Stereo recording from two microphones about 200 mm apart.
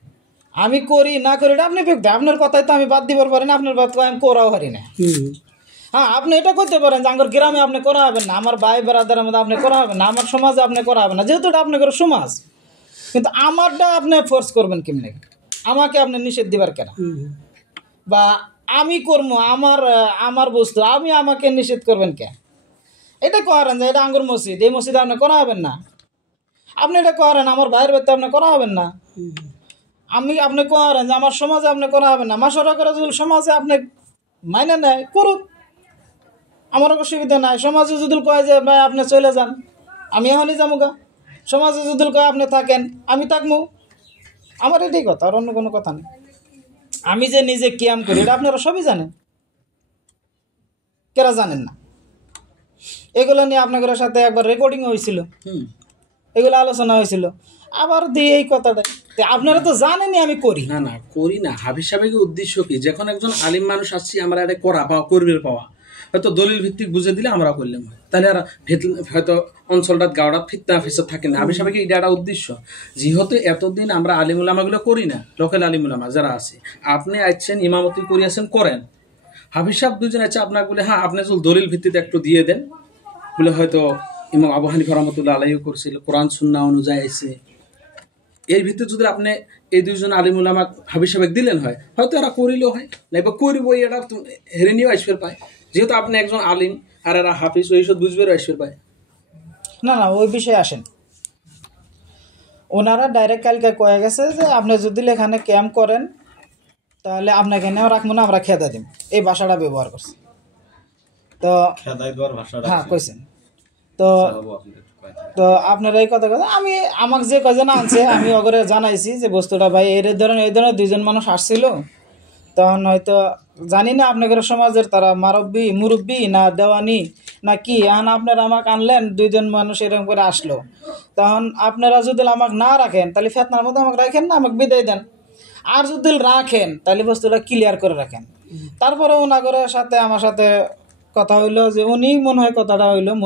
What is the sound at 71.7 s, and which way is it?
Speech, 50° left (ahead or behind).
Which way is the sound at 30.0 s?
40° right (ahead or behind).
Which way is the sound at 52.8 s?
40° right (ahead or behind).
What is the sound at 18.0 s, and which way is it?
Speech, 40° right (ahead or behind).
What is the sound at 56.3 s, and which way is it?
A woman's voice, 40° right (ahead or behind).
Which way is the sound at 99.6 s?
40° right (ahead or behind).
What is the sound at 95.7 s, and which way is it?
A man's voice, 50° left (ahead or behind).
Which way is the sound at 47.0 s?
40° right (ahead or behind).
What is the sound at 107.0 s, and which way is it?
Speech, 40° right (ahead or behind).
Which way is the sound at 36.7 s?
40° right (ahead or behind).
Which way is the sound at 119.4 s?
40° right (ahead or behind).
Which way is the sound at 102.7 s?
40° right (ahead or behind).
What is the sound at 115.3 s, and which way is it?
Speech, 40° right (ahead or behind).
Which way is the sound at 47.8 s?
40° right (ahead or behind).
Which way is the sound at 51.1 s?
40° right (ahead or behind).